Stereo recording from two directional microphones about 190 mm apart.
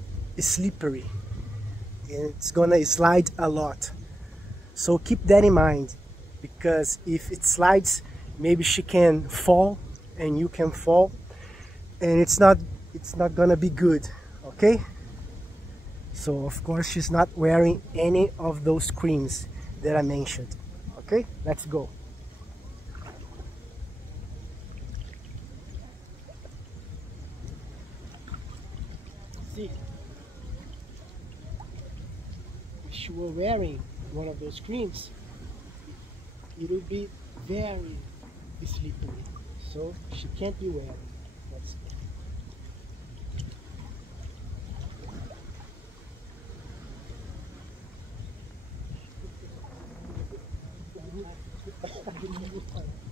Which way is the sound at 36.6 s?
30° right (ahead or behind).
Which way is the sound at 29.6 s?
35° right (ahead or behind).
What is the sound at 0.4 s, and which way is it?
Speech, centre (ahead or behind).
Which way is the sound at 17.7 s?
Centre (ahead or behind).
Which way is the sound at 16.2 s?
Centre (ahead or behind).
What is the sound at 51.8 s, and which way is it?
Wild animals, 30° right (ahead or behind).